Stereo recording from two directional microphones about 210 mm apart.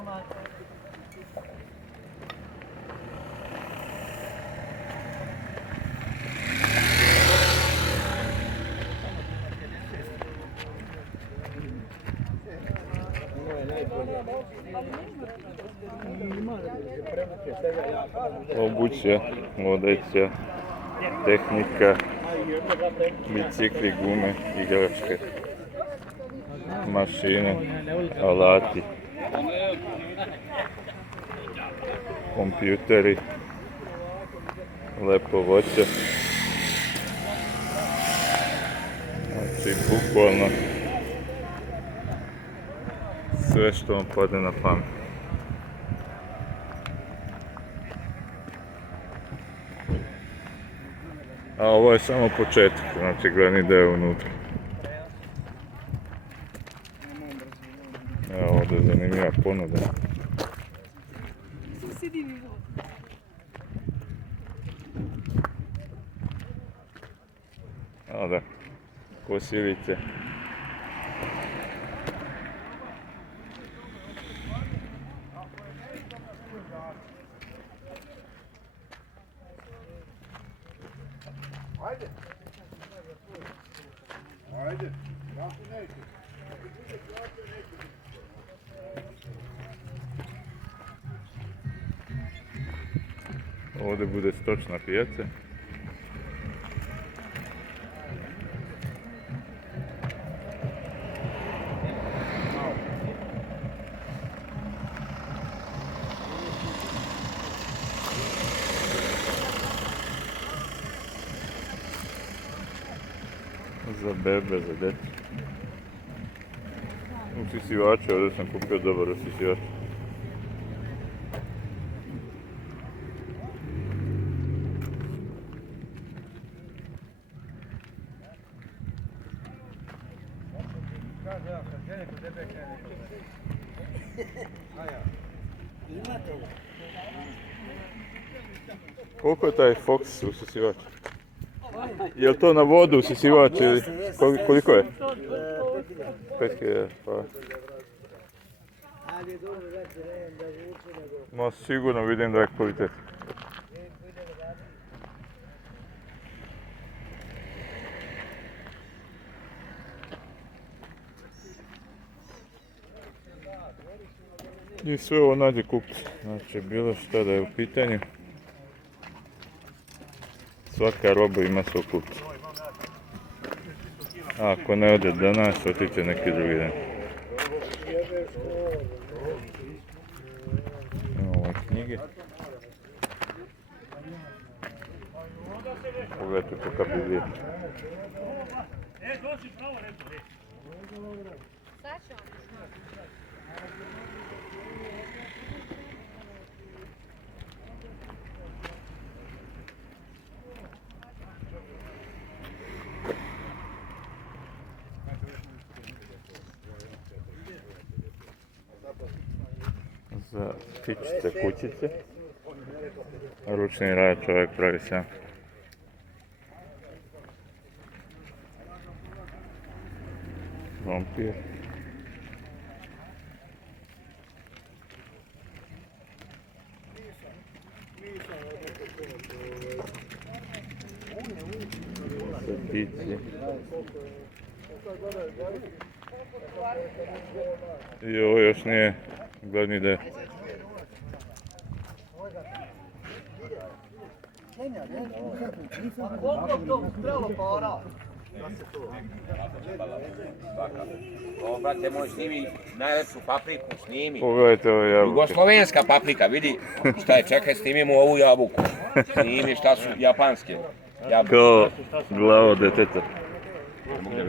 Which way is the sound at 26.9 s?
20° left (ahead or behind).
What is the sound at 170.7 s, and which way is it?
Speech, 10° left (ahead or behind).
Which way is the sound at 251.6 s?
10° left (ahead or behind).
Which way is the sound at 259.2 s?
45° left (ahead or behind).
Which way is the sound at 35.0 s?
15° left (ahead or behind).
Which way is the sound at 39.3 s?
60° left (ahead or behind).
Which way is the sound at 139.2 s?
15° left (ahead or behind).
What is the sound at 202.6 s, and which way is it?
Vehicle, 60° left (ahead or behind).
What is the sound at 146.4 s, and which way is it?
Speech, 15° left (ahead or behind).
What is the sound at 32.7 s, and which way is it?
Speech, 15° left (ahead or behind).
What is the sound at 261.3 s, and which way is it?
Speech, 15° left (ahead or behind).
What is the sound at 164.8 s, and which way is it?
Speech, 15° left (ahead or behind).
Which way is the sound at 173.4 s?
Centre (ahead or behind).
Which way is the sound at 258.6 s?
10° left (ahead or behind).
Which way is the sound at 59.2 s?
10° left (ahead or behind).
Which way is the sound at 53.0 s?
15° left (ahead or behind).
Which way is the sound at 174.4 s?
10° left (ahead or behind).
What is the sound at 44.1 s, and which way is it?
Speech, 15° left (ahead or behind).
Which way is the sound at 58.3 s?
10° left (ahead or behind).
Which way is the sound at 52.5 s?
25° left (ahead or behind).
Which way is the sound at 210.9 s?
15° left (ahead or behind).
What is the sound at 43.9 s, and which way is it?
Speech, 15° left (ahead or behind).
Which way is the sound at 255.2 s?
45° left (ahead or behind).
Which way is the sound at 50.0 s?
60° left (ahead or behind).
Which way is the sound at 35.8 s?
60° left (ahead or behind).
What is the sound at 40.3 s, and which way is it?
Speech, 55° left (ahead or behind).